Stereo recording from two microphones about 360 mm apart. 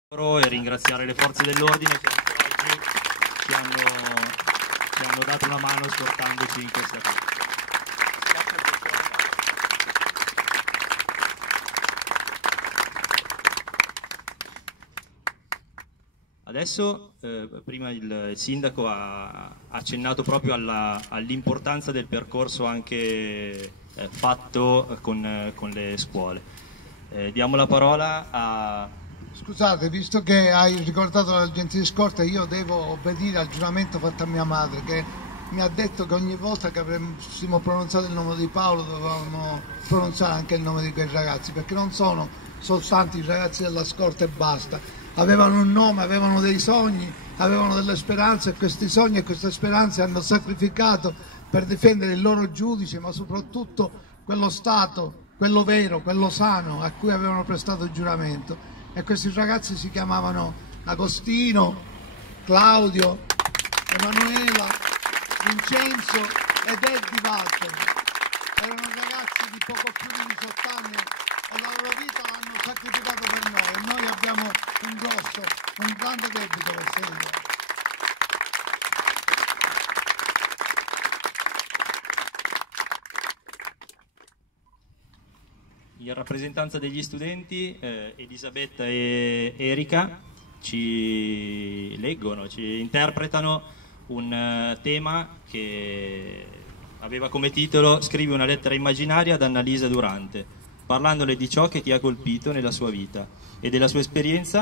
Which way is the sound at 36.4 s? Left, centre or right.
Left.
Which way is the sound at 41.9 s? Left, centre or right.
Left.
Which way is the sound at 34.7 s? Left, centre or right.
Left.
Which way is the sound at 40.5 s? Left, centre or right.
Left.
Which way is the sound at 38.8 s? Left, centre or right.
Left.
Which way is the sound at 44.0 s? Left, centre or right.
Left.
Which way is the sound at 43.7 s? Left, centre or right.
Left.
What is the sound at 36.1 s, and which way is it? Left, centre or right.
Speech, left.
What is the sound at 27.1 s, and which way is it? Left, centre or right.
Speech, left.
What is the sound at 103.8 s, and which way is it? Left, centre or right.
Speech, left.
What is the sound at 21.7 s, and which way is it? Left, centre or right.
Speech, left.